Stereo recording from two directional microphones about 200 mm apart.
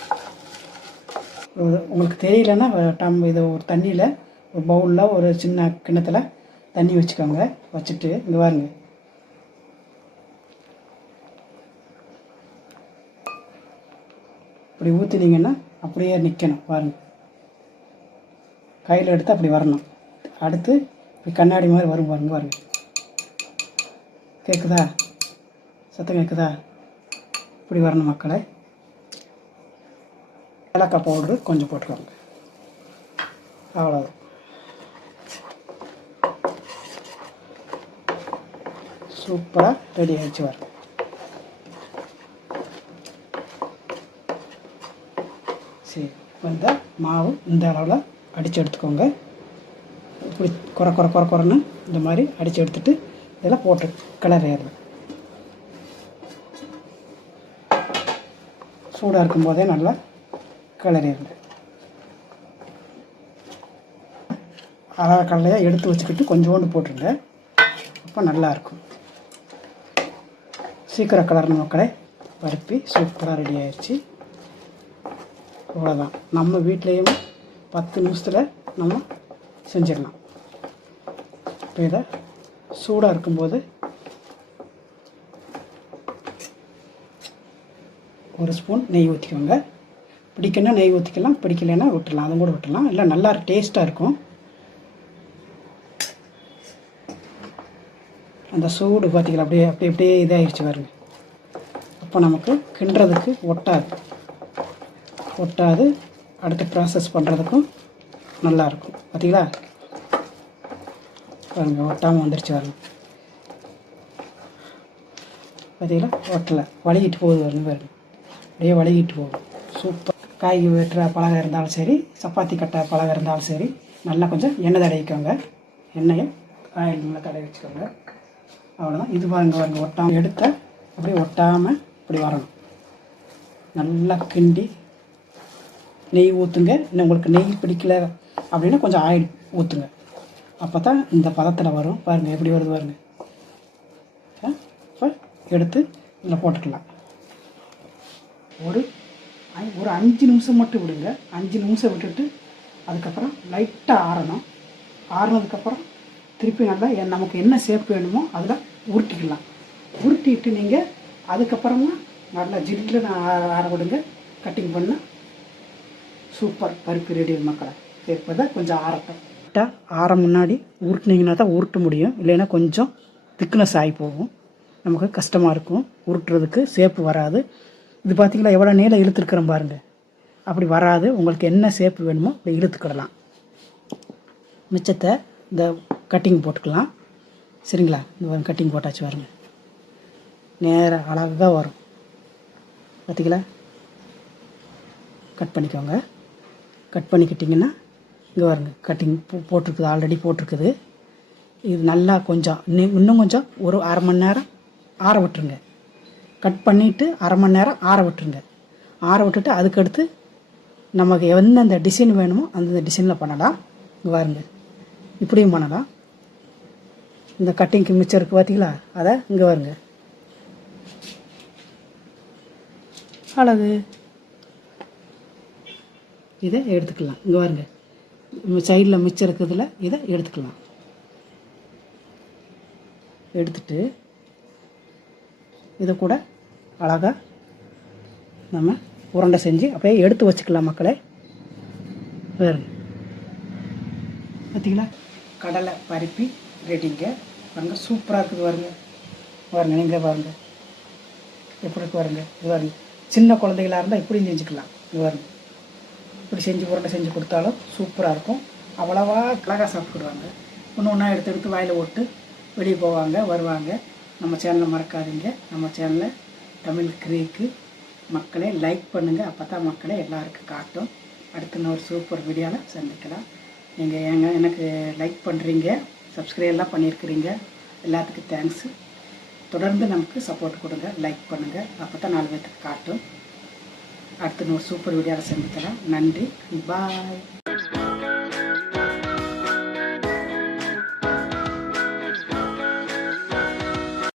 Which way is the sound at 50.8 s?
35° left (ahead or behind).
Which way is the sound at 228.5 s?
20° left (ahead or behind).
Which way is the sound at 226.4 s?
30° left (ahead or behind).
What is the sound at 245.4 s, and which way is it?
Speech, centre (ahead or behind).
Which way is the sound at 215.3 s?
20° left (ahead or behind).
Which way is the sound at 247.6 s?
5° left (ahead or behind).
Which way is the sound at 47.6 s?
35° left (ahead or behind).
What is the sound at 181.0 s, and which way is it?
Speech, 10° left (ahead or behind).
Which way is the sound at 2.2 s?
25° left (ahead or behind).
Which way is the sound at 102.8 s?
30° left (ahead or behind).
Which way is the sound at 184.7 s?
20° left (ahead or behind).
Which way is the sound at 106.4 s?
30° left (ahead or behind).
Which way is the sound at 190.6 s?
20° left (ahead or behind).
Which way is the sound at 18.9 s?
20° left (ahead or behind).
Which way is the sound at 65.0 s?
25° left (ahead or behind).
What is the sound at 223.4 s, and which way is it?
Speech, centre (ahead or behind).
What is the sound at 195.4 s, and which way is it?
Speech, 25° left (ahead or behind).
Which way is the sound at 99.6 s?
30° left (ahead or behind).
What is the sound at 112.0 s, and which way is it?
Speech, 30° left (ahead or behind).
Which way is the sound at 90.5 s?
35° left (ahead or behind).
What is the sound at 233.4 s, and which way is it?
A woman's voice, 20° left (ahead or behind).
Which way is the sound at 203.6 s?
25° left (ahead or behind).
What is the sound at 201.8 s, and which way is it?
Speech, 25° left (ahead or behind).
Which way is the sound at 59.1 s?
20° left (ahead or behind).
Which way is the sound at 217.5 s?
15° left (ahead or behind).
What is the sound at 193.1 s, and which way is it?
Speech, 20° left (ahead or behind).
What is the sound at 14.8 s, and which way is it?
Speech, 15° left (ahead or behind).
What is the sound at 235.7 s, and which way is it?
A woman's voice, 20° left (ahead or behind).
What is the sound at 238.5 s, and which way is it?
Speech, 10° left (ahead or behind).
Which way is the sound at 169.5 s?
10° left (ahead or behind).